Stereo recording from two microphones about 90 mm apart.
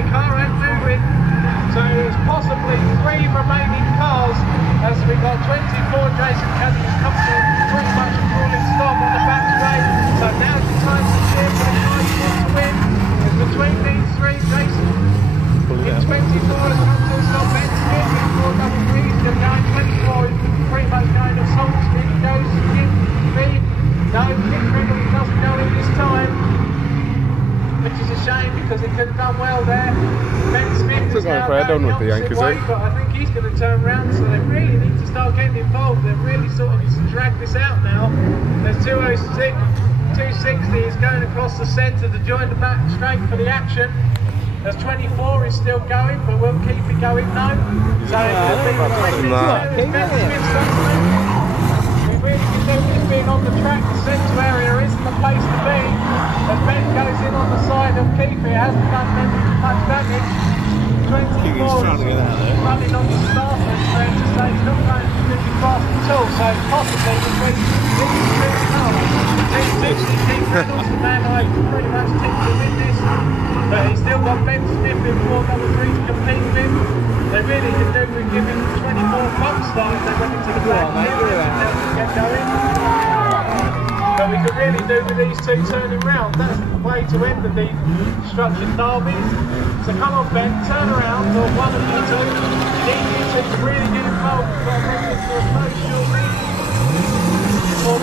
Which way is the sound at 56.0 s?
30° right (ahead or behind).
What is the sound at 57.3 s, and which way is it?
Speech, 5° right (ahead or behind).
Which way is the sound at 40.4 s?
25° left (ahead or behind).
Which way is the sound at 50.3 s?
5° left (ahead or behind).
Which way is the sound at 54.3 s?
Centre (ahead or behind).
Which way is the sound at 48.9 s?
Centre (ahead or behind).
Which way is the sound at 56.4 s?
15° right (ahead or behind).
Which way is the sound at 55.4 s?
20° right (ahead or behind).